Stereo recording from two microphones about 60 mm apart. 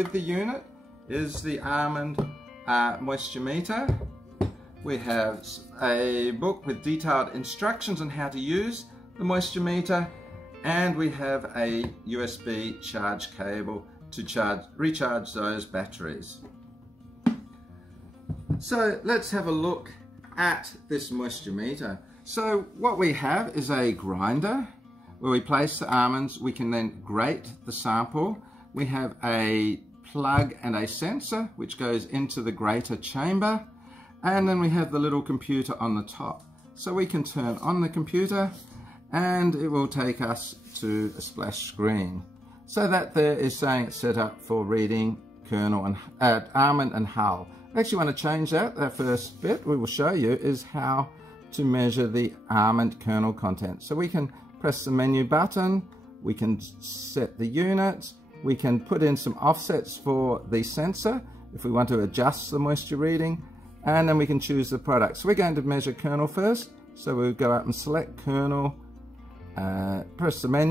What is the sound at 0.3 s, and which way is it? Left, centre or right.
Speech, centre.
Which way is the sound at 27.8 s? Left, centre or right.
Centre.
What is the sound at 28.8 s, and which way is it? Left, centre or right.
Speech, right.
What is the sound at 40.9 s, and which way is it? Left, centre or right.
Speech, right.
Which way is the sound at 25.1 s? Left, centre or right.
Right.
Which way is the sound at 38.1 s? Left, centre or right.
Right.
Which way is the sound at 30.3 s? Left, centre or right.
Centre.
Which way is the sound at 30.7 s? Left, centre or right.
Right.